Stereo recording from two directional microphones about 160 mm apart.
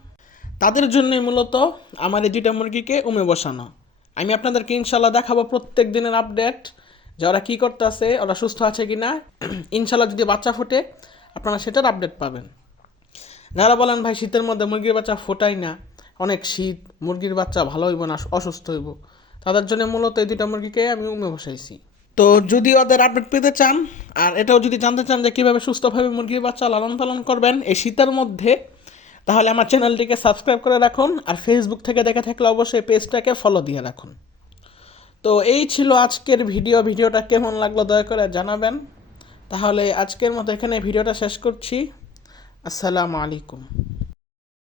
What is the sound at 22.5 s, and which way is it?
Speech, 55° left (ahead or behind).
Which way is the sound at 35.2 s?
35° left (ahead or behind).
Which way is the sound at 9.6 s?
35° left (ahead or behind).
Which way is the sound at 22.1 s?
60° left (ahead or behind).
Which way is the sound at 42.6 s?
25° left (ahead or behind).